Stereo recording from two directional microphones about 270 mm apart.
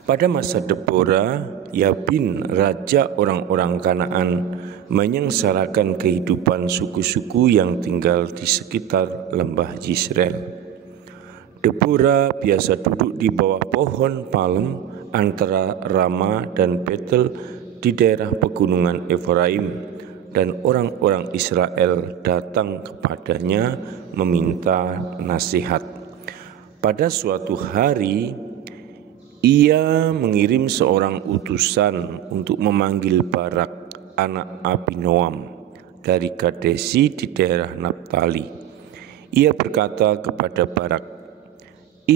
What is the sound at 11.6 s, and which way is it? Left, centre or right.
A man's voice, right.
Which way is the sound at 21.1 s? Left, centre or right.
Right.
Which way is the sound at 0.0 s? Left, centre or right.
Right.